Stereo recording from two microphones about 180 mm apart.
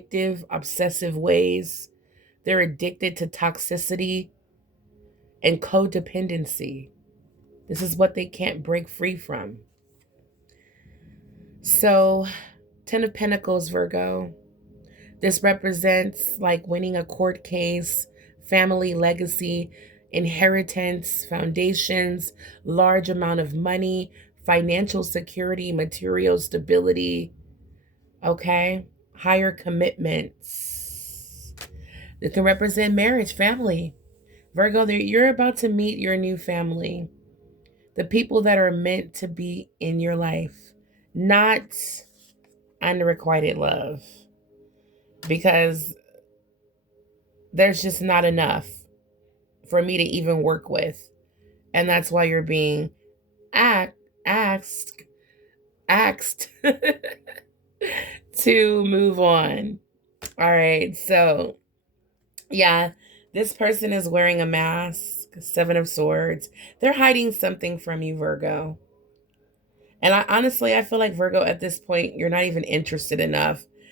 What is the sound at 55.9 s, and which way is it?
Speech, 50° right (ahead or behind).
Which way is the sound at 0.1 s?
45° right (ahead or behind).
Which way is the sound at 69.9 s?
45° right (ahead or behind).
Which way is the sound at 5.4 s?
45° right (ahead or behind).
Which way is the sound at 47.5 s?
45° right (ahead or behind).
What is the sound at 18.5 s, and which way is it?
Speech, 50° right (ahead or behind).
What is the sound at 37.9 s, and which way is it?
Speech, 45° right (ahead or behind).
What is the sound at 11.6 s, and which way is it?
Speech, 45° right (ahead or behind).